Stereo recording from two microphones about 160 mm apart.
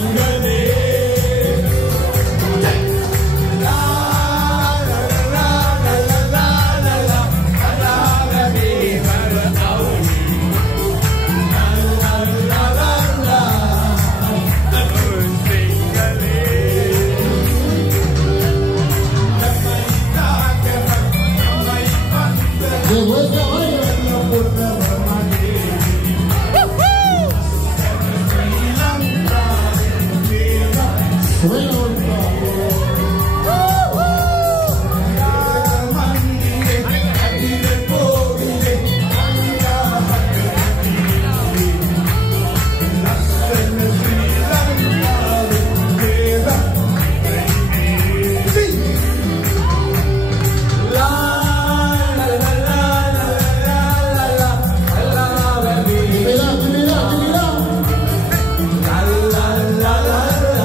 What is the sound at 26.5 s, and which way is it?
Music, 55° right (ahead or behind).